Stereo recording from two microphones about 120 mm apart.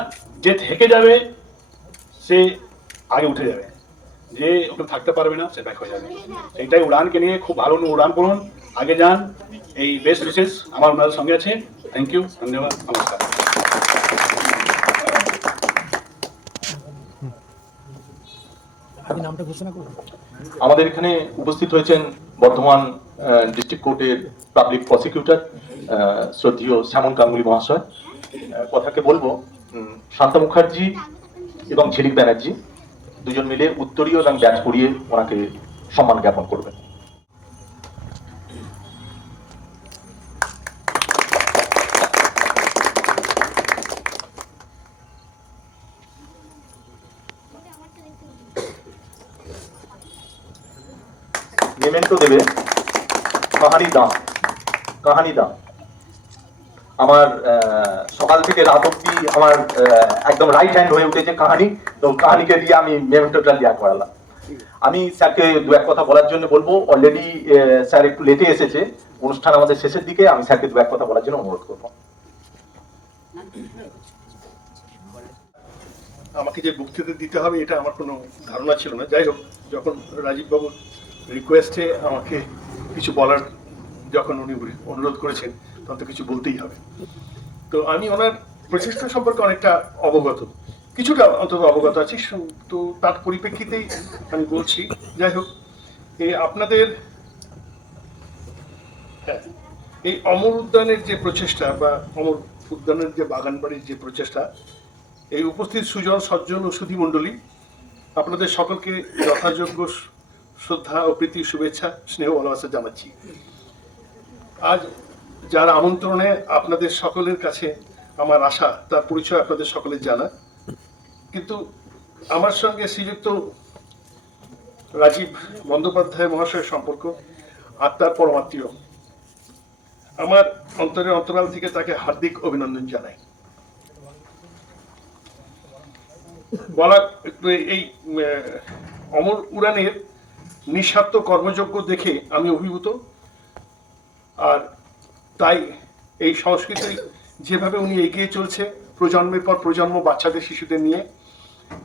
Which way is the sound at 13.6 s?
5° right (ahead or behind).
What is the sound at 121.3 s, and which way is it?
Speech, 30° left (ahead or behind).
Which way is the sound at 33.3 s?
25° left (ahead or behind).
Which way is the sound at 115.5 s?
30° left (ahead or behind).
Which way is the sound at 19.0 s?
25° left (ahead or behind).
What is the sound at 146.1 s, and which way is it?
Speech, 25° left (ahead or behind).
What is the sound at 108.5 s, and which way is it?
Speech, 25° left (ahead or behind).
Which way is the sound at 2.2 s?
25° left (ahead or behind).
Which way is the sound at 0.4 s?
30° left (ahead or behind).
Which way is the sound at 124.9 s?
30° left (ahead or behind).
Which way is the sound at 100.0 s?
30° left (ahead or behind).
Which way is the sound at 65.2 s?
25° left (ahead or behind).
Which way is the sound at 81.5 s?
20° left (ahead or behind).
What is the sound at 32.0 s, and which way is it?
A man's voice, 20° left (ahead or behind).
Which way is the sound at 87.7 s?
30° left (ahead or behind).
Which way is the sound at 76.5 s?
30° left (ahead or behind).